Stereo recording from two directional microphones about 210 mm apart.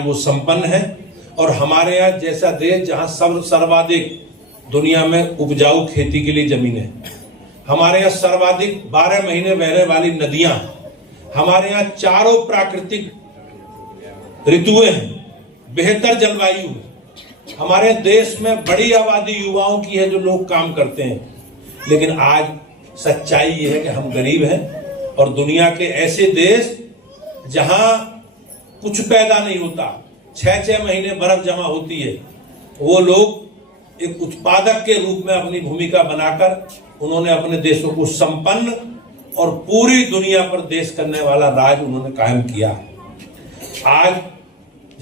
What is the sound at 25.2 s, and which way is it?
A man's voice, 50° right (ahead or behind).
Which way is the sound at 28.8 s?
50° right (ahead or behind).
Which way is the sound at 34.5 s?
50° right (ahead or behind).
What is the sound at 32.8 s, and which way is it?
A man's voice, 50° right (ahead or behind).